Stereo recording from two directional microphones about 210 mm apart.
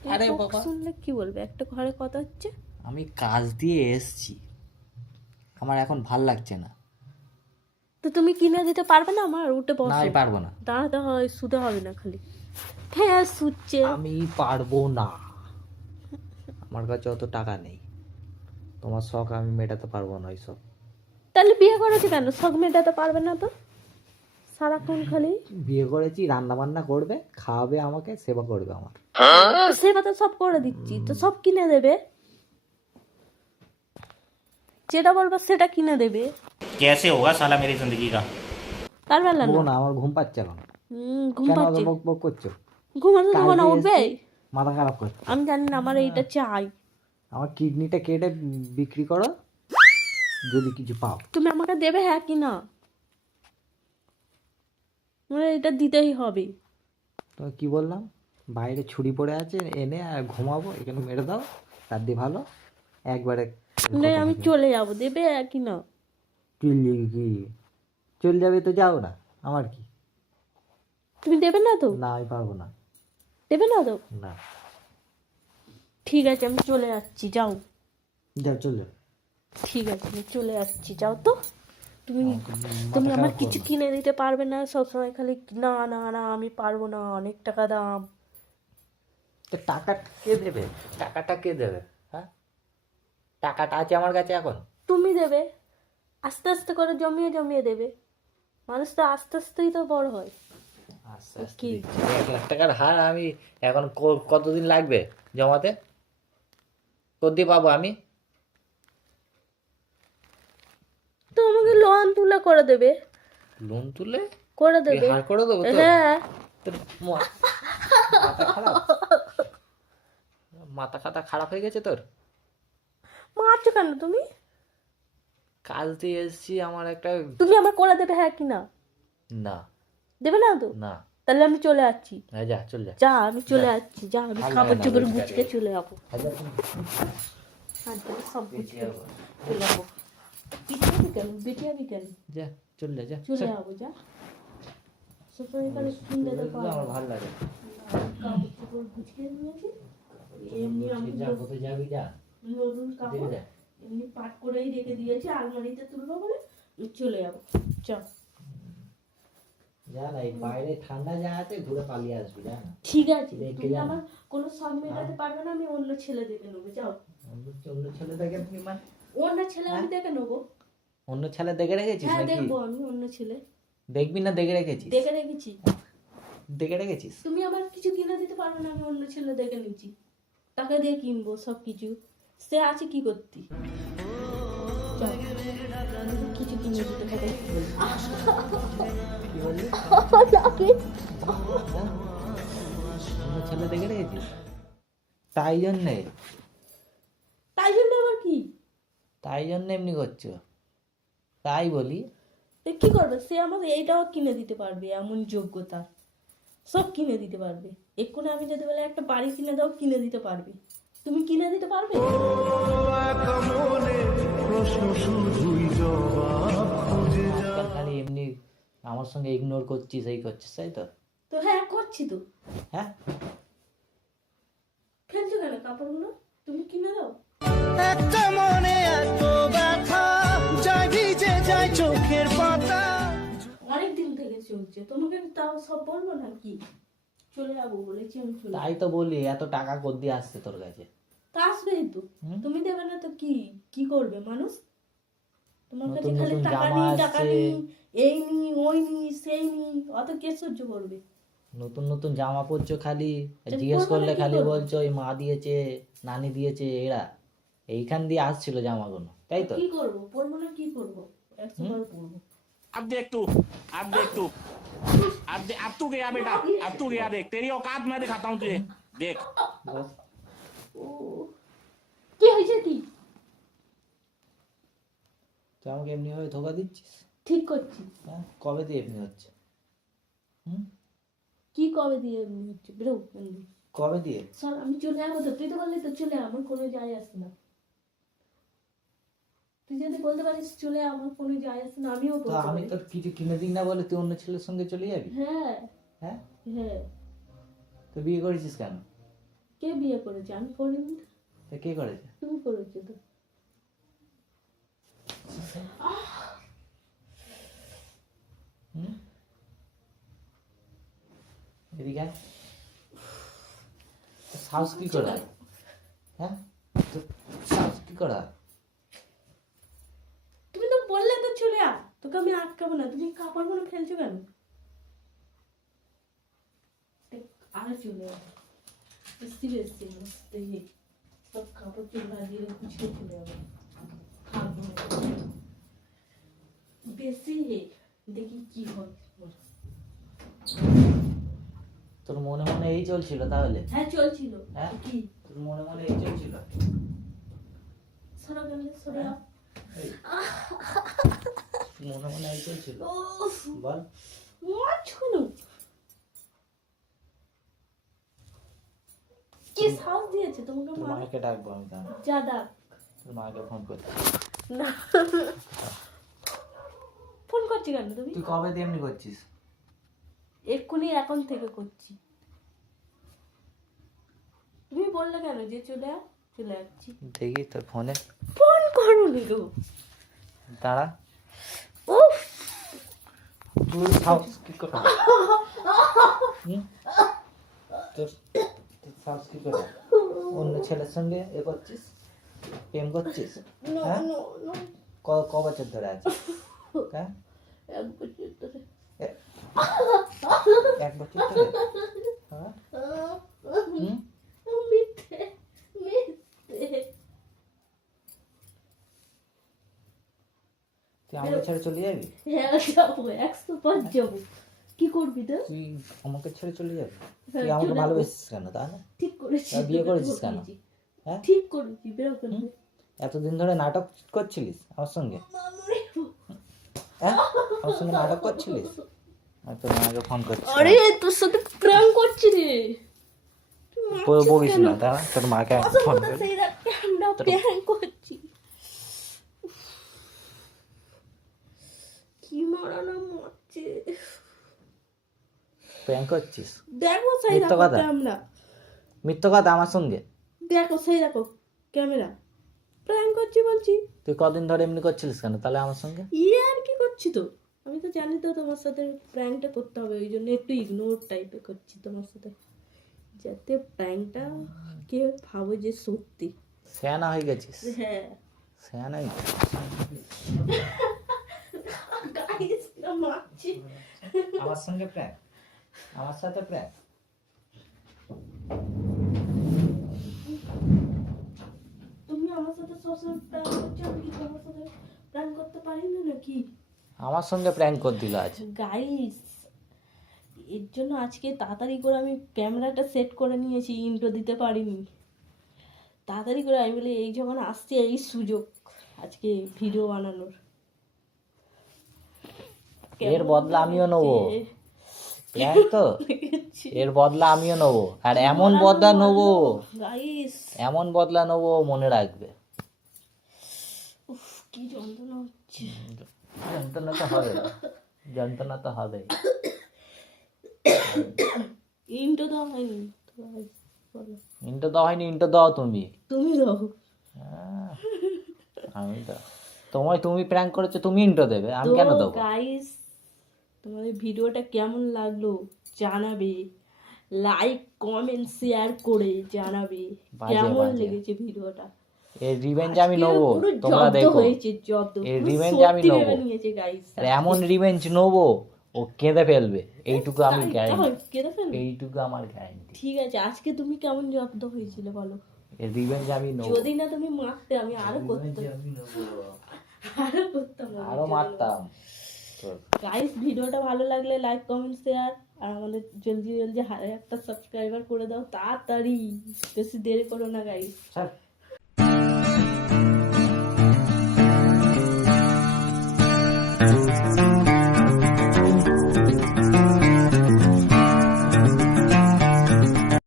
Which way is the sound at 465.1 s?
25° left (ahead or behind).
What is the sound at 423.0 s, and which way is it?
Speech, 25° left (ahead or behind).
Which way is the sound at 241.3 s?
40° right (ahead or behind).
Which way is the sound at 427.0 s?
25° left (ahead or behind).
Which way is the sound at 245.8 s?
35° right (ahead or behind).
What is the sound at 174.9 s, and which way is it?
A woman's voice, 35° right (ahead or behind).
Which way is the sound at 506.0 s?
35° left (ahead or behind).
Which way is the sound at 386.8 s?
40° left (ahead or behind).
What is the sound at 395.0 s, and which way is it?
Speech, 15° left (ahead or behind).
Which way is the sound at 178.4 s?
45° right (ahead or behind).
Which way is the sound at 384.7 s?
20° left (ahead or behind).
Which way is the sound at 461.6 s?
25° left (ahead or behind).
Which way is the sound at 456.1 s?
35° left (ahead or behind).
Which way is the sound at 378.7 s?
10° right (ahead or behind).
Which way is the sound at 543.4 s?
20° left (ahead or behind).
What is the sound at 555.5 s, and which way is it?
Speech, 10° left (ahead or behind).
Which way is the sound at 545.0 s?
Centre (ahead or behind).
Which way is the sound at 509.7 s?
30° left (ahead or behind).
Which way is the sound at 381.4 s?
Centre (ahead or behind).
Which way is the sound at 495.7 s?
30° left (ahead or behind).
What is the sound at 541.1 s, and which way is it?
Speech, 25° left (ahead or behind).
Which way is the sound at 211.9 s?
Centre (ahead or behind).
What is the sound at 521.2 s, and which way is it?
Cough, 40° left (ahead or behind).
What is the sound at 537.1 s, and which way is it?
Speech, 30° left (ahead or behind).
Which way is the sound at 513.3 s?
35° left (ahead or behind).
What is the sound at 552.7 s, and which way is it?
Speech, 30° left (ahead or behind).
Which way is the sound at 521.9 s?
35° left (ahead or behind).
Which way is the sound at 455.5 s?
Centre (ahead or behind).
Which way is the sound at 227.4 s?
Centre (ahead or behind).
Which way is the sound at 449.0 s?
10° left (ahead or behind).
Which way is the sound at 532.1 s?
30° left (ahead or behind).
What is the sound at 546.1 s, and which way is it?
Speech, 30° left (ahead or behind).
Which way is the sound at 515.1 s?
35° left (ahead or behind).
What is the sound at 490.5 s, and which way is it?
A woman's voice, 30° left (ahead or behind).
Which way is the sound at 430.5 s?
Centre (ahead or behind).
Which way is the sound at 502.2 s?
Centre (ahead or behind).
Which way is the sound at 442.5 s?
15° left (ahead or behind).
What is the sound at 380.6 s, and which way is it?
Speech, 5° left (ahead or behind).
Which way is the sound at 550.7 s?
30° left (ahead or behind).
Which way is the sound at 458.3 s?
25° left (ahead or behind).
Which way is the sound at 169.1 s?
40° right (ahead or behind).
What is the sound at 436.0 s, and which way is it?
Speech, 15° left (ahead or behind).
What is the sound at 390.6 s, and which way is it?
Speech, 15° left (ahead or behind).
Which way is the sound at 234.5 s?
50° right (ahead or behind).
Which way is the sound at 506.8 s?
5° right (ahead or behind).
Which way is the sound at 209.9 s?
35° right (ahead or behind).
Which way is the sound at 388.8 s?
30° left (ahead or behind).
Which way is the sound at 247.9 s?
35° right (ahead or behind).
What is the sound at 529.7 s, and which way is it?
Speech, 5° left (ahead or behind).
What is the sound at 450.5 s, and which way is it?
Speech, 40° left (ahead or behind).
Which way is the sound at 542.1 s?
Centre (ahead or behind).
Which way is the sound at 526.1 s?
25° left (ahead or behind).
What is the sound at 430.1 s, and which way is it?
Speech, 25° left (ahead or behind).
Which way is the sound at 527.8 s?
35° left (ahead or behind).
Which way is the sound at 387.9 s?
30° left (ahead or behind).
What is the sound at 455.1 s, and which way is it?
Speech, 10° left (ahead or behind).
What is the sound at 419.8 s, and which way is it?
Speech, 30° left (ahead or behind).